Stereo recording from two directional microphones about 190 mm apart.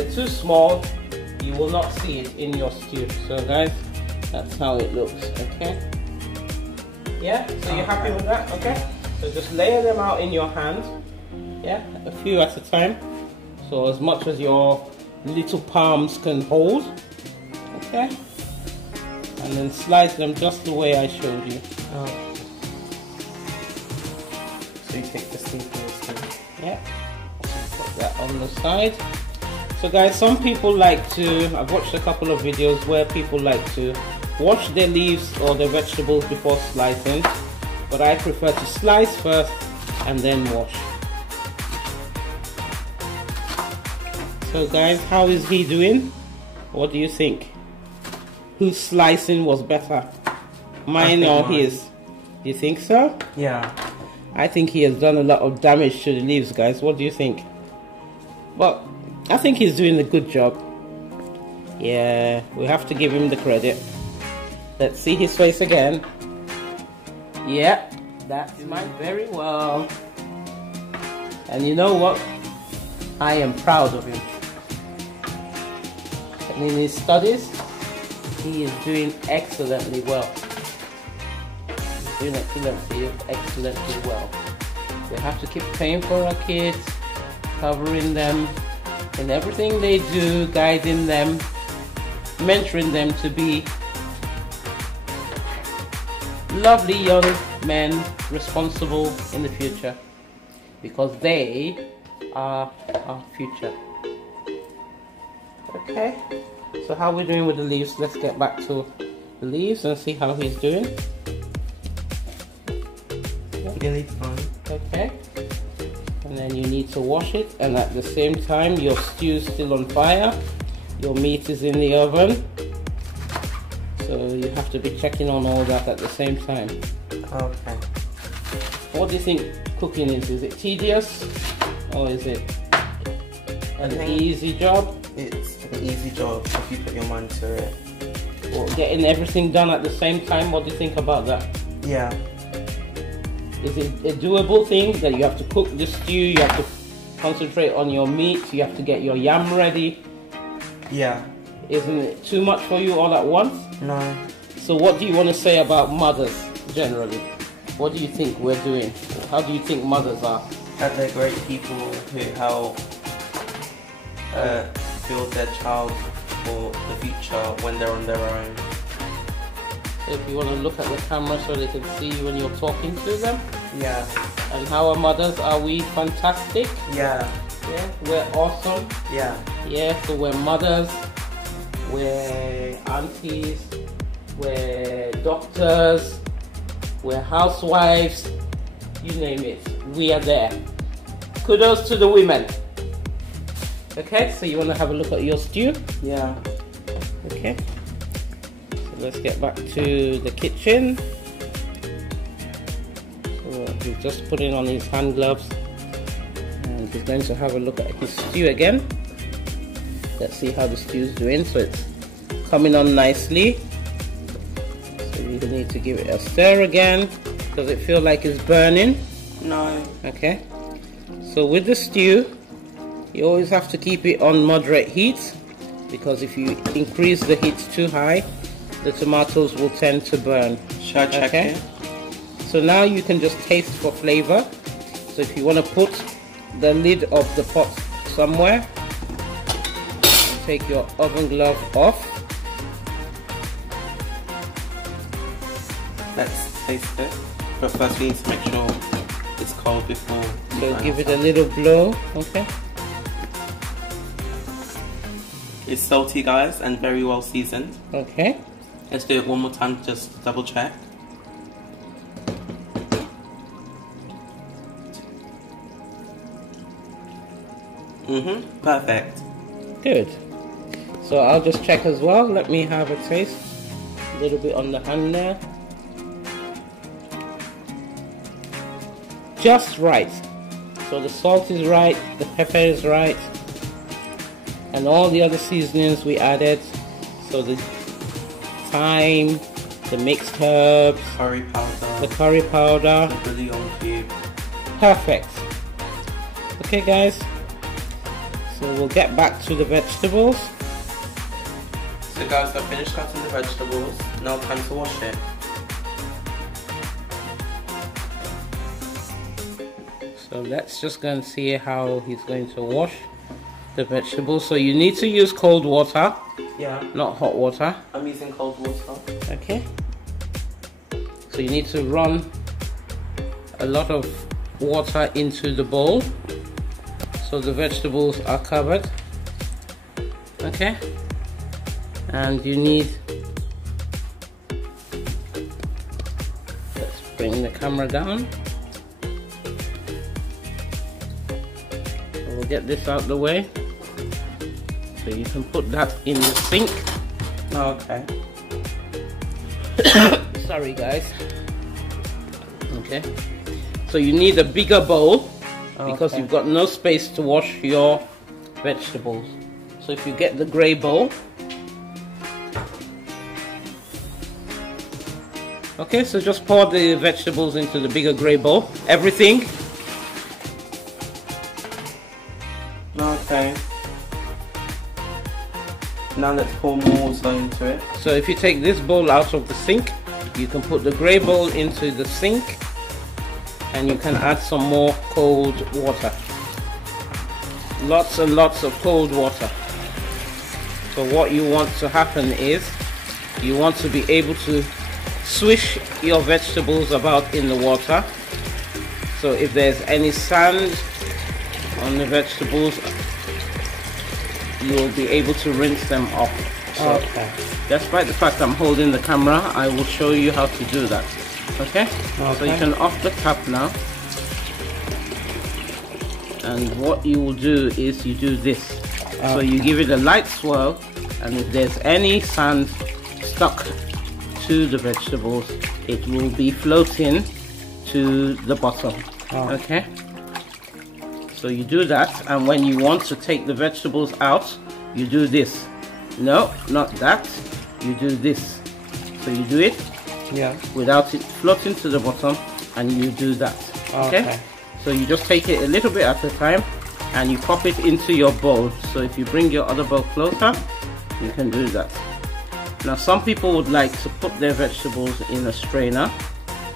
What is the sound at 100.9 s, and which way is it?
Speech, 5° right (ahead or behind).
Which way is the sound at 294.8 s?
40° right (ahead or behind).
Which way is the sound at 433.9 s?
5° left (ahead or behind).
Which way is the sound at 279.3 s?
40° right (ahead or behind).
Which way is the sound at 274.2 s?
40° right (ahead or behind).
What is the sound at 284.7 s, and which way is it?
Speech, 40° right (ahead or behind).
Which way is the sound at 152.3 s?
40° right (ahead or behind).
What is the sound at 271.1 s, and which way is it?
Speech, 45° right (ahead or behind).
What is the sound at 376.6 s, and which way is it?
Speech, 25° right (ahead or behind).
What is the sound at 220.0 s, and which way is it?
Speech, 50° right (ahead or behind).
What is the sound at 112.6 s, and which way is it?
Music, centre (ahead or behind).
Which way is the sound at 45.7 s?
45° right (ahead or behind).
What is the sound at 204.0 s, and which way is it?
Speech, 40° right (ahead or behind).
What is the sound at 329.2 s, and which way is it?
Music, centre (ahead or behind).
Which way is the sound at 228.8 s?
50° right (ahead or behind).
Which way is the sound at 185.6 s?
20° right (ahead or behind).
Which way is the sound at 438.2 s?
5° left (ahead or behind).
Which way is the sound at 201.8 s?
Centre (ahead or behind).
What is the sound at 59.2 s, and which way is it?
Speech, 40° right (ahead or behind).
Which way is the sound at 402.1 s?
Centre (ahead or behind).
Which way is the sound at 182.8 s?
Centre (ahead or behind).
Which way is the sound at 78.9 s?
5° right (ahead or behind).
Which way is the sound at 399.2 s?
Centre (ahead or behind).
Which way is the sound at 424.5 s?
5° left (ahead or behind).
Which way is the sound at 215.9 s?
45° right (ahead or behind).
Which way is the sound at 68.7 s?
10° right (ahead or behind).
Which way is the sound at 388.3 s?
Centre (ahead or behind).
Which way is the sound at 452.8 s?
5° left (ahead or behind).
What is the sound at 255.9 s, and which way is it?
Speech, 40° left (ahead or behind).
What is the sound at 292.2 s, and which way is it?
Speech, 45° right (ahead or behind).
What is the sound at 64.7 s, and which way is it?
Speech, 35° right (ahead or behind).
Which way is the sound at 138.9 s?
40° right (ahead or behind).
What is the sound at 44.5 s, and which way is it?
Speech, 45° right (ahead or behind).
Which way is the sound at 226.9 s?
50° right (ahead or behind).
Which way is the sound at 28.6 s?
35° right (ahead or behind).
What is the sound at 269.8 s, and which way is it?
Speech, 45° right (ahead or behind).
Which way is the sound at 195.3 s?
35° right (ahead or behind).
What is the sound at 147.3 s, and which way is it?
Speech, 40° right (ahead or behind).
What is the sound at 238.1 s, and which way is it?
Speech, 50° right (ahead or behind).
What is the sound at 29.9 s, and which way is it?
Speech, 40° right (ahead or behind).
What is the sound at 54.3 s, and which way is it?
Speech, 45° right (ahead or behind).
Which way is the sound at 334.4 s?
Centre (ahead or behind).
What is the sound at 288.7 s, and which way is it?
Speech, 40° right (ahead or behind).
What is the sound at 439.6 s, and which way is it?
Speech, 10° left (ahead or behind).